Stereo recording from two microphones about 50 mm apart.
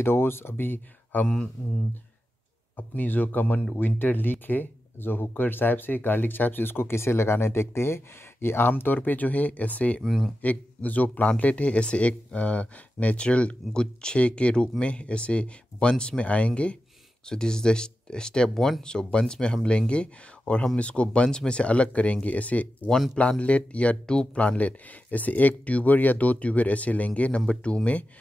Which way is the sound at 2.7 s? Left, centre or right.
Left.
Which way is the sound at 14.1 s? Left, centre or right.
Left.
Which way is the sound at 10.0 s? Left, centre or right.
Centre.